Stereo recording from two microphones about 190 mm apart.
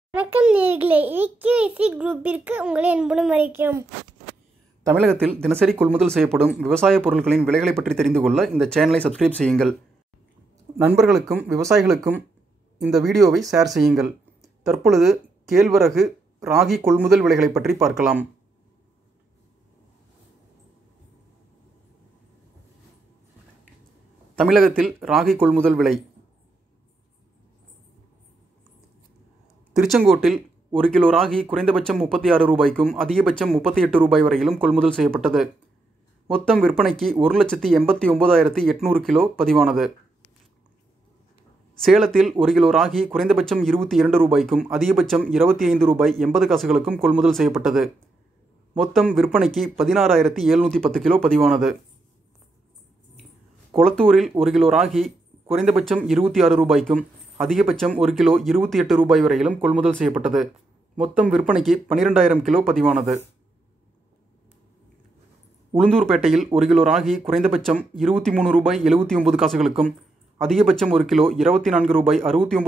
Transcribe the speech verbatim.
வணக்கம் நேயர்களே, ஏகேஐசி குரூப்பிற்கு உங்களை அன்புடன் வரவேற்கிறோம். தமிழகத்தில் தினசரி கொள்முதல் செய்யப்படும் விவசாய பொருட்களின் விலைகளை பற்றி தெரிந்து கொள்ள இந்த சேனலை சப்ஸ்கிரைப் செய்யுங்கள். நண்பர்களுக்கும் விவசாயிகளுக்கும் இந்த வீடியோவை ஷேர் செய்யுங்கள். தற்பொழுது கேழ்வரகு, ராகி கொள்முதல் விலைகளை பற்றி பார்க்கலாம். தமிழகத்தில் ராகி கொள்முதல் விலை. திருச்செங்கோட்டில் ஒரு கிலோ ராகி குறைந்தபட்சம் முப்பத்தி ஆறு ரூபாய்க்கும் அதிகபட்சம் முப்பத்தி எட்டு ரூபாய் வரையிலும் கொள்முதல் செய்யப்பட்டது. மொத்தம் விற்பனைக்கு ஒரு லட்சத்தி எண்பத்தி ஒன்பதாயிரத்தி எட்நூறு கிலோ பதிவானது. சேலத்தில் ஒரு கிலோ ராகி குறைந்தபட்சம் இருபத்தி இரண்டு ரூபாய்க்கும் அதிகபட்சம் இருபத்தி ஐந்து ரூபாய் எண்பது காசுகளுக்கும் கொள்முதல் செய்யப்பட்டது. மொத்தம் விற்பனைக்கு பதினாறாயிரத்தி எழுநூற்றி பத்து கிலோ பதிவானது. கொளத்தூரில் ஒரு கிலோ ராகி குறைந்தபட்சம் இருபத்தி ஆறு ரூபாய்க்கும் அதிகபட்சம் ஒரு கிலோ இருபத்தி எட்டு ரூபாய் வரையிலும் கொள்முதல் செய்யப்பட்டது. மொத்தம் விற்பனைக்கு பன்னிரெண்டாயிரம் கிலோ பதிவானது. உளுந்தூர்பேட்டையில் ஒரு கிலோ ராகி குறைந்தபட்சம் இருபத்தி மூணு ரூபாய் எழுபத்தி ஒன்பது காசுகளுக்கும் அதிகபட்சம் ஒரு கிலோ இருபத்தி நான்கு ரூபாய் அறுபத்தி ஒன்பது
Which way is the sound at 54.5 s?
Centre (ahead or behind).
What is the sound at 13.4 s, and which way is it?
A child's voice, 15° right (ahead or behind).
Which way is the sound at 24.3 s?
Centre (ahead or behind).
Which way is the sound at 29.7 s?
Centre (ahead or behind).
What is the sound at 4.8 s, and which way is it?
A child's voice, 10° right (ahead or behind).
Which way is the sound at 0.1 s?
5° right (ahead or behind).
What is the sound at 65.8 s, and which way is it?
Speech, 5° left (ahead or behind).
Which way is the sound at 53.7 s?
5° left (ahead or behind).